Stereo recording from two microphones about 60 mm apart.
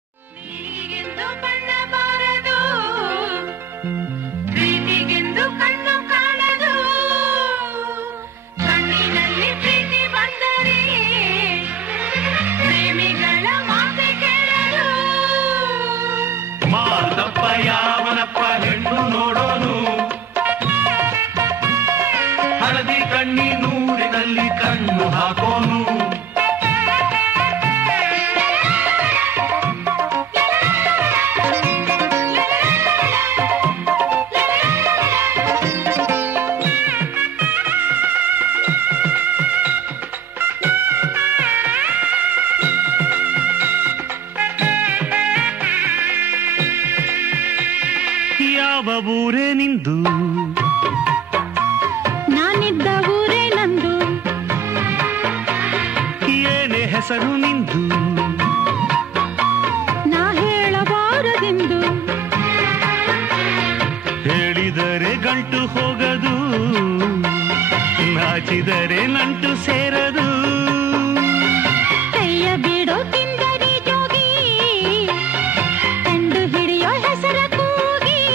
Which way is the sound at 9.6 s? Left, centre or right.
Right.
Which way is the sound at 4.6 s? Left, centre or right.
Right.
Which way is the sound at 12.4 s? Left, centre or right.
Right.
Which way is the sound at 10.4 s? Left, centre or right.
Right.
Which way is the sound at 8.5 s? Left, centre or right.
Right.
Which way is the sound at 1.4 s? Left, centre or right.
Right.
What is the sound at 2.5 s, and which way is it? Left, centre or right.
Music, right.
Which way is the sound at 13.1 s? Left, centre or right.
Right.